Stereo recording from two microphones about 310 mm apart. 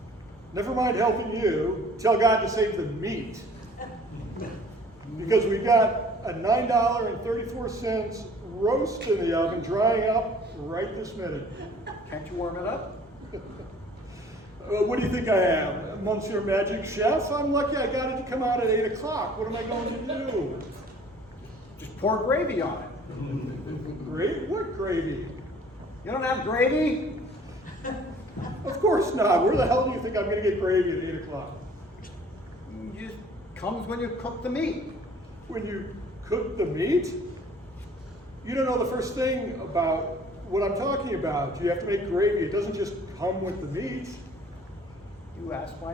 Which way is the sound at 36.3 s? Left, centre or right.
Centre.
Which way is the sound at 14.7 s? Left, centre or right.
Centre.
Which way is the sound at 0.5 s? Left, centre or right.
Centre.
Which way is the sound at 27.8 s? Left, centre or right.
Left.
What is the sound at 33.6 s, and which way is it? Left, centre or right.
A man's voice, centre.